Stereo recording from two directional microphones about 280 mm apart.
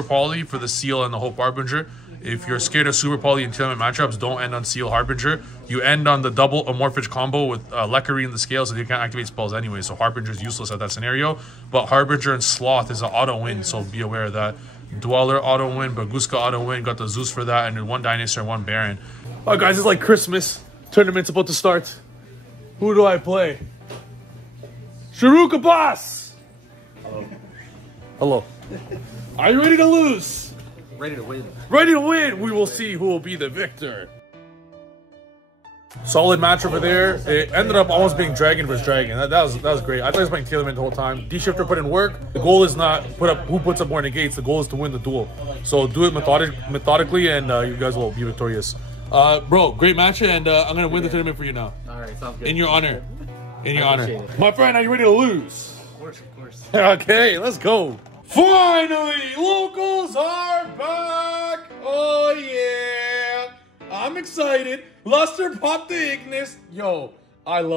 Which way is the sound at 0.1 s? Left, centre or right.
Centre.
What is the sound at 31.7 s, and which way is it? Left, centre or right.
A man's voice, centre.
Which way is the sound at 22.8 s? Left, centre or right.
Centre.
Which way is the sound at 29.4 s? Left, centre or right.
Right.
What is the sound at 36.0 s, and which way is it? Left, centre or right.
Speech, centre.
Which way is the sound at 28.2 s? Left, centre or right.
Centre.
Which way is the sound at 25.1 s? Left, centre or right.
Centre.